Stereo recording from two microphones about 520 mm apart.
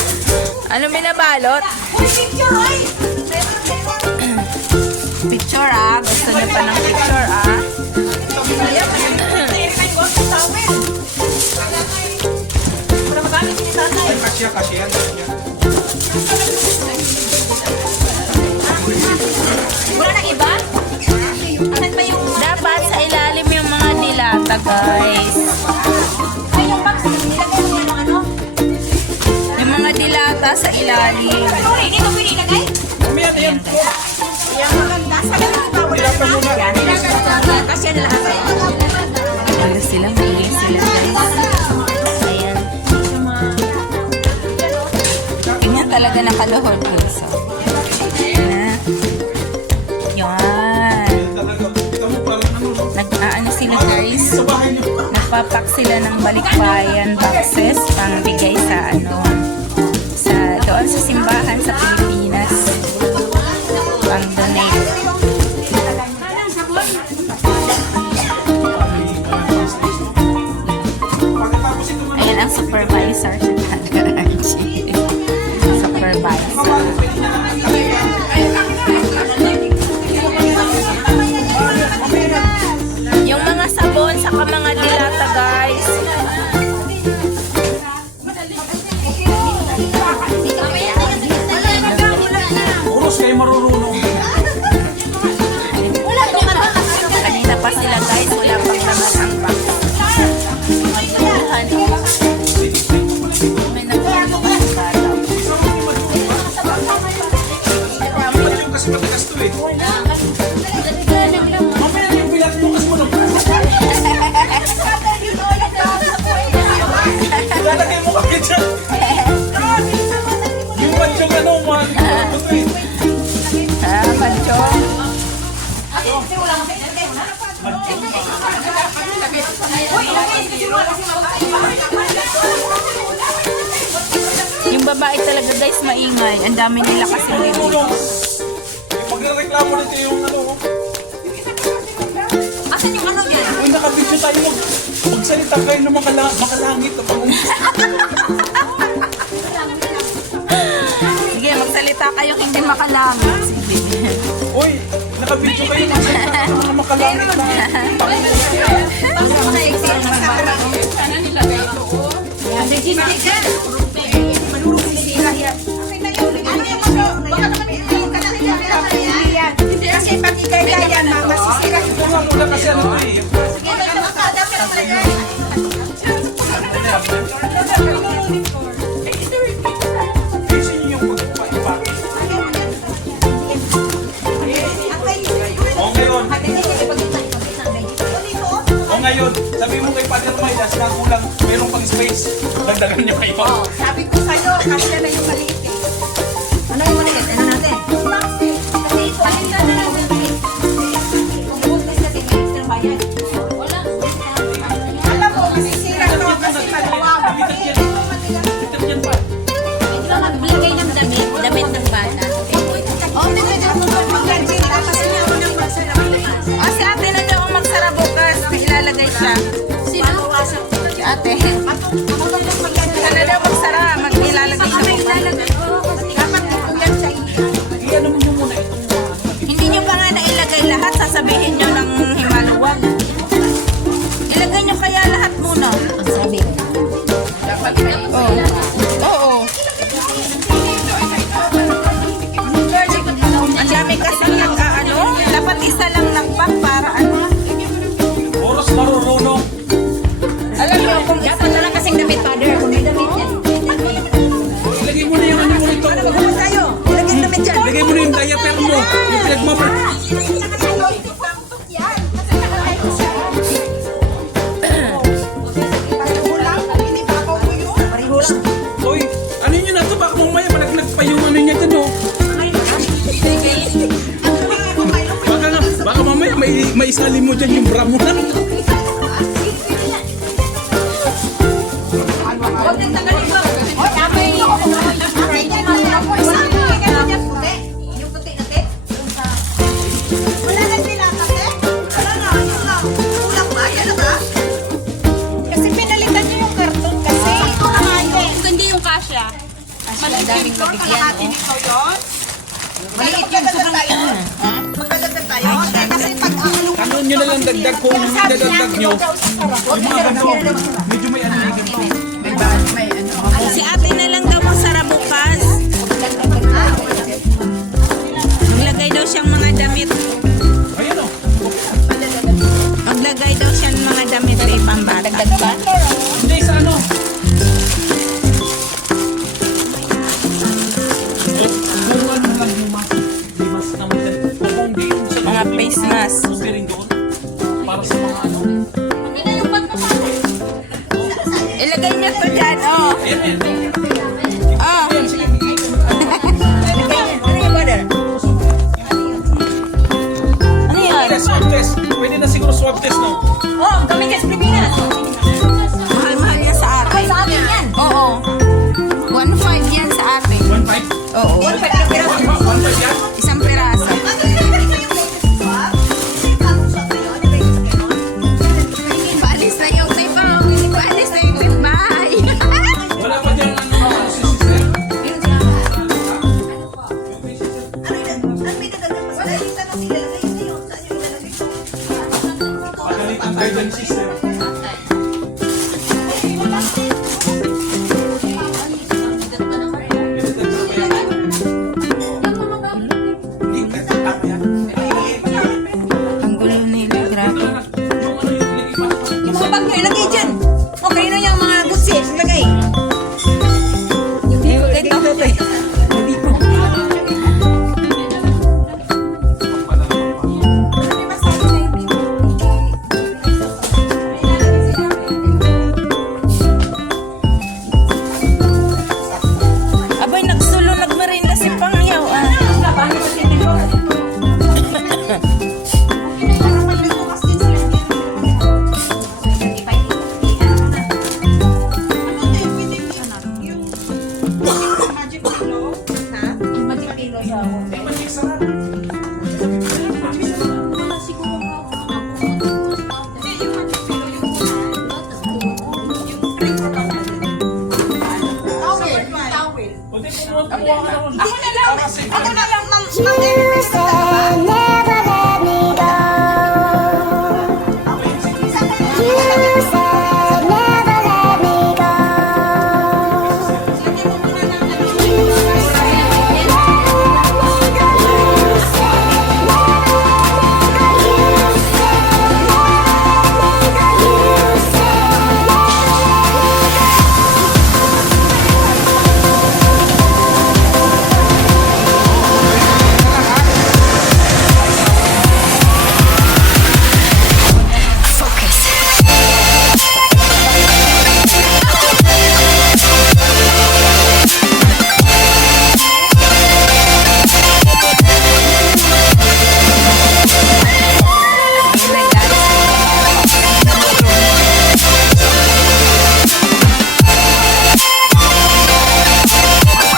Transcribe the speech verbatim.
Ano binabalot? Picture ah. Gusto niyo pa ng picture ah. Wala na iba? Dapat sa ilalim yung mga nilata, guys. Ay, yung box, nilagay mo yung ano? Yung mga dilata sa ilalim. Ano rin? Ito pinilagay? Kumiyat yan. Yung maganda. Sa ganun ito. Dilata muna. Kasi yan lahat ay. Wala sila. May sila, guys. Ayan. Tingnan talaga nakaluhod ko. So, ayan. Yan. Nag-aano sila, guys. Nagpapak sila ng balikbayan boxes pang bigay sa ano sa doon sa simbahan sa Pilipinas. Pang donate. Ayan ang supervisor sa supervisor. Yung mga sabon sa mga dilata, guys. Uros kayo marurunong. Kanina pa sila, guys. Wala pang naman ang box. May nagpapalo ka ng bata. Kasi matigas to eh. Mamaya na yung bilat mo kasi mo lang. Lalagay mo kami dyan. Yung manchong ano, man. Ah, manchong. Yung babae talaga, guys, maingay. Ang dami nila kasi dito. Magreklamo dito yung ano. Asan yung ano yan? Kung nakabidyo tayo, mag magsalita kayo ng makala makalangit. Sige, magsalita kayo hindi makalangit. Sige. Uy, nakabidyo kayo, magsalita kayo ng makalangit na. Tapos mga eksena ng bata. Sana nila kayo ito, oh. Sige, sige. Manurong sisira yan. Okay na yun. Ano yung mga, baka naman ito. Hindi kasi pati kaya yan, mama, sisira. Ito nga muna kasi ano eh. Sige, ito yung makada pa naman yan. Kasi nyo yung pagpapakipakit. O ngayon. O ngayon, sabi mo kay Father Midas na kulang, mayroong pang space. Dagdagan nyo kayo. Sabi ko sa'yo, kasi na yung maliit eh. Ano yung maliit? Ano natin? Pakita na lang sa akin. Kung bukas natin may extra bayan. Wala. Alam mo, masisira ito kasi maluwag. Detergent pa. Hindi ba maglagay ng damit? Damit ng bata. Oo, hindi na mo mag-gadget. Kasi niya ako nang magsara bukas. O, si ate na niya akong magsara bukas. May ilalagay siya. Sino? Si ate. Sana na daw magsara. Mag-ilalagay siya bukas. Dapat ito yan siya. Iyan naman yung muna ito. Hindi nyo pa nga nailagay lahat, sasabihin nyo ng himaluwag. Ilagay nyo kaya lahat muna. Sabi ko. Dapat may oo. Oo. Ang dami kasi nag-ano, dapat isa lang nagpak para ano. Oras marurunong. Alam nyo, kung dapat na lang kasing damit, Father. Kung may damit yan. Ilagay mo na yung ano mo ito. Ano, magbukas tayo. Ilagay mo na yung diaper mo. Yung pinagmamay. Uy, ano nyo na ito? Baka mamaya malaglag pa yung ano niya dyan, oh. Baka, baka mamaya may, may isali mo dyan yung bra mo na. Daming mabigyan, oh. Maliit yung sobrang ha? Magdadagdag tayo? Kasi pag ano nyo na lang dagdag kung dadagdag nyo. Yung mga ganito, medyo may ano na ganito. May bad, may ano. Si ate na lang daw masarap bukas. Maglagay daw siyang mga damit. Ayan, oh. Maglagay daw siyang mga damit ay pambata. Dagdag ba? Hindi, sa ano? Mga face mask. Para sa mga ano. Ilagay niyo to dyan, oh. Oh. Ano yan? Swab test. Pwede na siguro swab test, no? Oh, kami kasi Pilipinas. Mahal-mahal yan sa atin. Sa atin yan? Oo. one five yan sa atin. one five? Oo. one five na piraso. one five yan? Isang piraso. Ako na lang, ako na lang, ma'am. Never let me go. You said never let me go.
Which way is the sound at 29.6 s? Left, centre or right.
Right.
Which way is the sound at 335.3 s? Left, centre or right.
Right.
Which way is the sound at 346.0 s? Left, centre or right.
Right.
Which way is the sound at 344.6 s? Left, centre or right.
Right.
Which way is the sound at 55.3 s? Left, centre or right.
Right.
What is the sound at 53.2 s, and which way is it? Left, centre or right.
Music, right.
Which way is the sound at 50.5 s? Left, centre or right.
Right.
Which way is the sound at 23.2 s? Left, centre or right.
Right.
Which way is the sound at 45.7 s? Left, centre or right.
Right.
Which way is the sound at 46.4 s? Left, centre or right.
Right.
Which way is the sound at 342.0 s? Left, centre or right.
Right.